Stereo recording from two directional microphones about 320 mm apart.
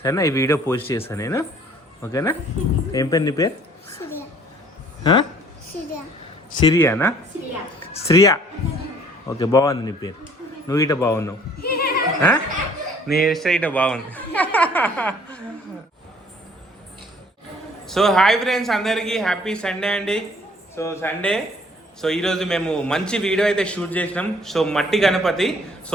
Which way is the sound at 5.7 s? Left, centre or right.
Left.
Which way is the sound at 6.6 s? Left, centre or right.
Centre.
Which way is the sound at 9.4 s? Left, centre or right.
Centre.